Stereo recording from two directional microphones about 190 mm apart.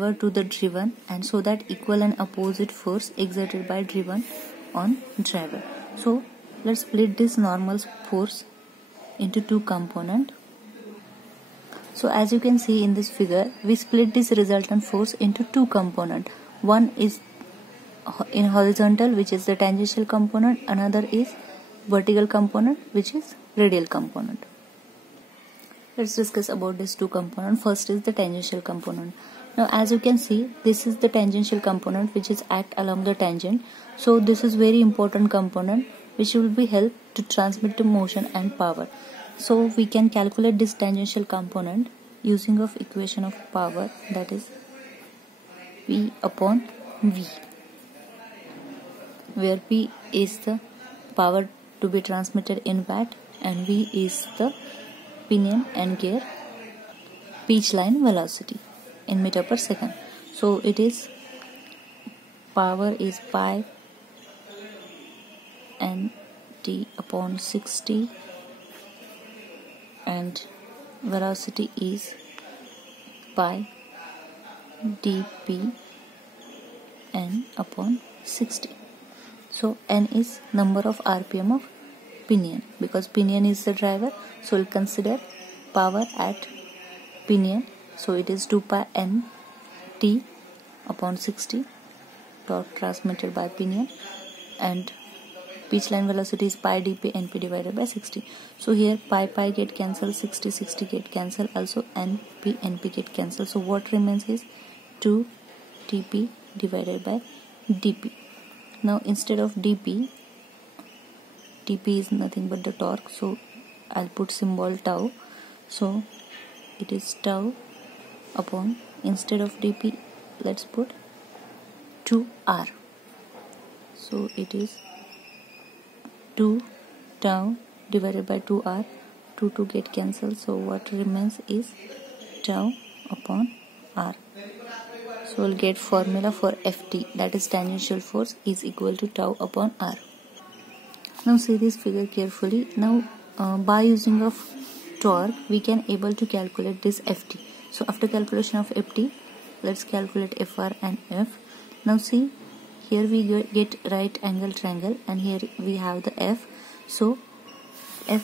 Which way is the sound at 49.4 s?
25° right (ahead or behind).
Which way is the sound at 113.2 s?
20° right (ahead or behind).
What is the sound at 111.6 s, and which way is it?
Speech, 25° right (ahead or behind).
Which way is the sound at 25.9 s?
15° right (ahead or behind).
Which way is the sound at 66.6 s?
25° right (ahead or behind).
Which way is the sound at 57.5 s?
25° right (ahead or behind).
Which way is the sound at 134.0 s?
25° right (ahead or behind).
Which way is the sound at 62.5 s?
20° right (ahead or behind).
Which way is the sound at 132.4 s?
25° right (ahead or behind).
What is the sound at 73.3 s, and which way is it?
A woman's voice, 25° right (ahead or behind).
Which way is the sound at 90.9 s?
20° right (ahead or behind).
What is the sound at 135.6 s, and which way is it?
A woman's voice, 25° right (ahead or behind).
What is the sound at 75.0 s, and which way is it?
Speech, 25° right (ahead or behind).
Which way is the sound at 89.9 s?
20° right (ahead or behind).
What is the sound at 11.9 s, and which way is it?
A woman's voice, 15° right (ahead or behind).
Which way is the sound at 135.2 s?
25° right (ahead or behind).